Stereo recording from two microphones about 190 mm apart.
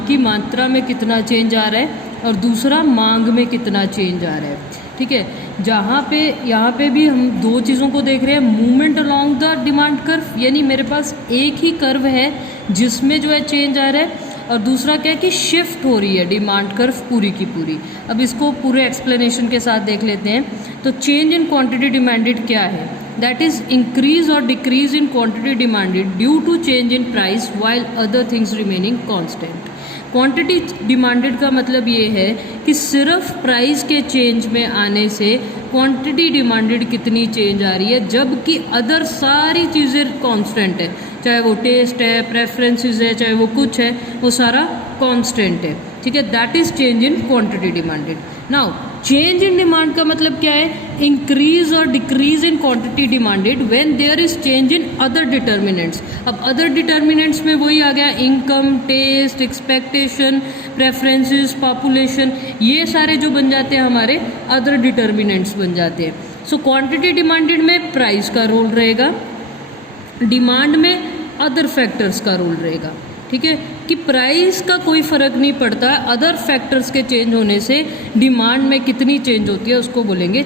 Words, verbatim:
की मात्रा में कितना चेंज आ रहा है और दूसरा मांग में कितना चेंज आ रहा है, ठीक है। जहाँ पे यहाँ पे भी हम दो चीज़ों को देख रहे हैं, movement along the demand curve, यानी मेरे पास एक ही कर्व है जिसमें जो है चेंज आ रहा है, और दूसरा क्या है कि शिफ्ट हो रही है डिमांड कर्व पूरी की पूरी। अब इसको पूरे एक्सप्लेनेशन के साथ देख लेते हैं। तो चेंज इन क्वांटिटी डिमांडेड क्या है, दैट इज इंक्रीज और decrease in quantity demanded due to change in price while other things remaining constant. Quantity demanded का मतलब ये है कि सिर्फ प्राइस के चेंज में आने से क्वांटिटी डिमांडेड कितनी चेंज आ रही है, जबकि अदर सारी चीज़ें कांस्टेंट है, चाहे वो टेस्ट है, प्रेफरेंसेस है, चाहे वो कुछ है, वो सारा कांस्टेंट है, ठीक है। That is change in quantity demanded. Now change in demand का मतलब क्या है, इंक्रीज और decrease in quantity demanded when there is change in other determinants. अब अदर डिटर्मिनेंट्स में वही आ गया, income, test, expectation, preferences, population, ये सारे जो बन जाते हैं हमारे अदर डिटर्मिनेंट्स बन जाते हैं। सो क्वांटिटी डिमांडेड में प्राइस का रोल रहेगा, डिमांड में अदर फैक्टर्स का रोल रहेगा, ठीक है, कि प्राइस का कोई फ़र्क नहीं पड़ता, अदर फैक्टर्स के चेंज होने से डिमांड में कितनी चेंज होती है उसको बोलेंगे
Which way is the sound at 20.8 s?
55° left (ahead or behind).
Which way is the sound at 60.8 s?
50° left (ahead or behind).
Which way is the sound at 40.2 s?
50° left (ahead or behind).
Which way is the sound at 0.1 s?
55° left (ahead or behind).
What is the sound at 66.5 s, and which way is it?
A man's voice, 60° left (ahead or behind).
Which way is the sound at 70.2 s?
55° left (ahead or behind).